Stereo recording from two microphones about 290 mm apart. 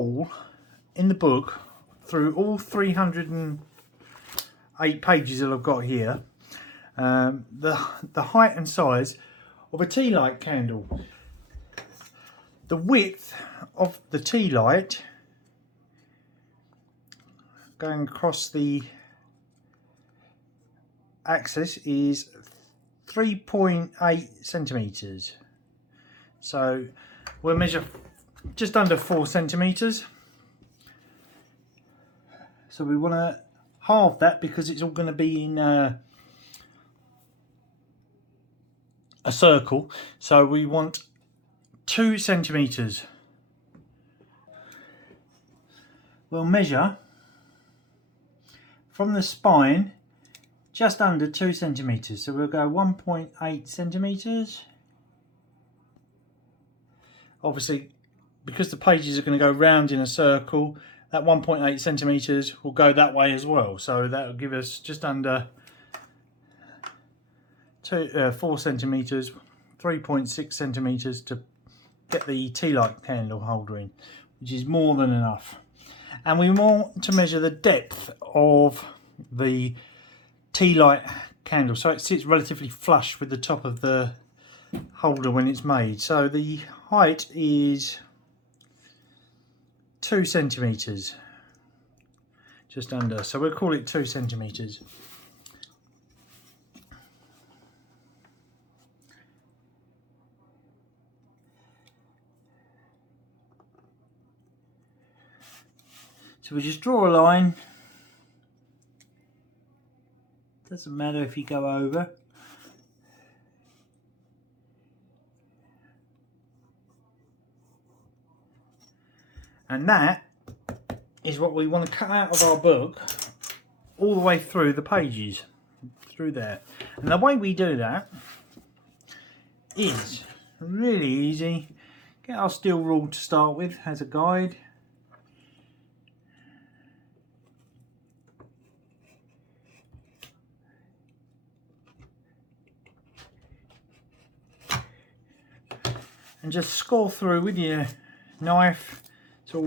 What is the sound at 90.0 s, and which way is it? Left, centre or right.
Speech, centre.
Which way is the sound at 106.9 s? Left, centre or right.
Centre.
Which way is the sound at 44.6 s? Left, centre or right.
Centre.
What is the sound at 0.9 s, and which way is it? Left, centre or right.
Speech, centre.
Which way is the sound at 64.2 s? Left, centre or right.
Centre.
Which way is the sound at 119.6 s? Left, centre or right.
Centre.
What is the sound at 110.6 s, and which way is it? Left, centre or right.
Speech, centre.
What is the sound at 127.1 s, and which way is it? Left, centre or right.
Speech, centre.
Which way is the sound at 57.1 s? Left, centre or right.
Centre.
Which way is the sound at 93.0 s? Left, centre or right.
Centre.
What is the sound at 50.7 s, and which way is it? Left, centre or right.
Speech, centre.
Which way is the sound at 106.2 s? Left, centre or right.
Centre.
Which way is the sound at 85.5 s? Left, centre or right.
Centre.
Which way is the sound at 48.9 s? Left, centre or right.
Centre.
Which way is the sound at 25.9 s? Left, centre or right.
Centre.